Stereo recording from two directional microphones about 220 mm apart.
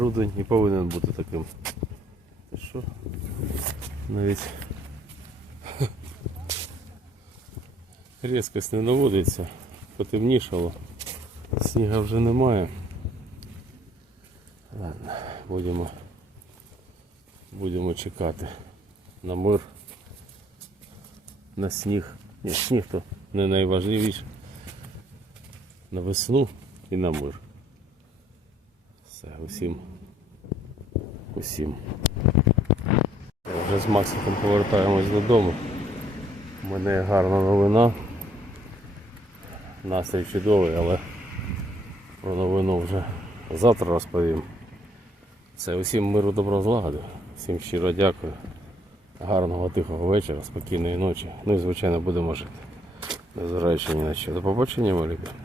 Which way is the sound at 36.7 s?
10° right (ahead or behind).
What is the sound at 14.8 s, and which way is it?
Speech, 20° right (ahead or behind).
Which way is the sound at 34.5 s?
20° right (ahead or behind).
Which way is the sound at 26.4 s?
25° right (ahead or behind).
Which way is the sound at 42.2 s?
20° right (ahead or behind).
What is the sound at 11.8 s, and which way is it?
Speech, 20° right (ahead or behind).